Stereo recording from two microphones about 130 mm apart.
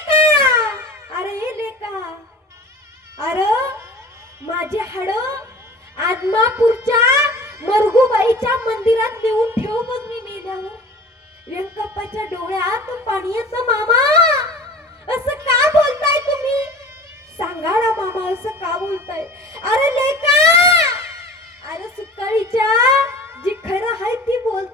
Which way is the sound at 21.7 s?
25° right (ahead or behind).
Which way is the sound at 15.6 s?
20° right (ahead or behind).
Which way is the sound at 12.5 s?
20° right (ahead or behind).